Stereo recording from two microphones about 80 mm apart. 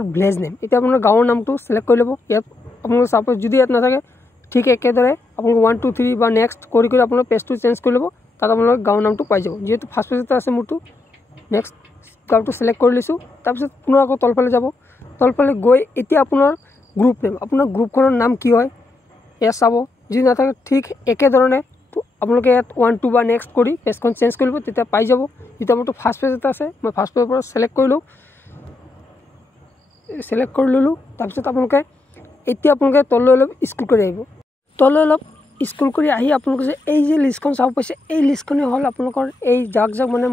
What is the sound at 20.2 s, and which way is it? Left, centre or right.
Speech, left.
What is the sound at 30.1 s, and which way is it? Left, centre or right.
A woman's voice, left.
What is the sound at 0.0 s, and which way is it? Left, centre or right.
A woman's voice, left.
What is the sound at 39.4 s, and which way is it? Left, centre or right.
A woman's voice, left.